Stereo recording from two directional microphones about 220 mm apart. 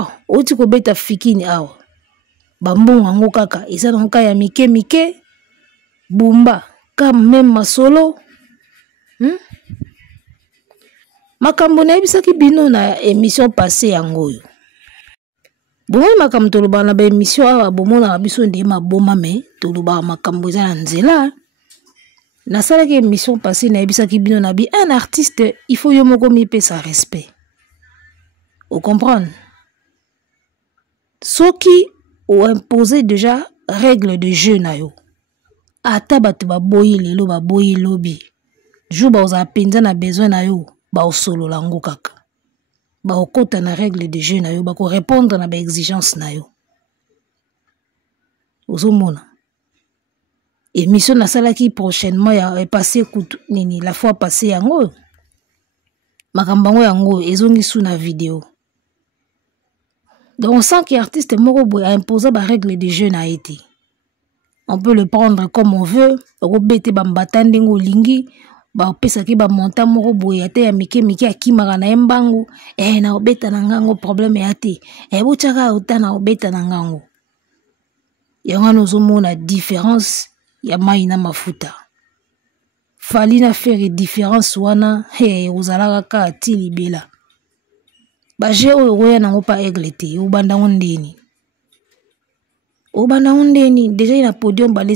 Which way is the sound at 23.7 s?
50° right (ahead or behind).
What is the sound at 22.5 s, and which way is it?
Speech, 50° right (ahead or behind).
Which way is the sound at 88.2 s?
45° right (ahead or behind).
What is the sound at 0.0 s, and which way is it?
A woman's voice, 40° right (ahead or behind).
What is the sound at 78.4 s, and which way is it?
A woman's voice, 50° right (ahead or behind).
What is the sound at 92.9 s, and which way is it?
A woman's voice, 50° right (ahead or behind).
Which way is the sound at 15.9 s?
50° right (ahead or behind).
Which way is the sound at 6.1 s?
40° right (ahead or behind).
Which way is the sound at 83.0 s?
50° right (ahead or behind).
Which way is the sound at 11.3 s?
40° right (ahead or behind).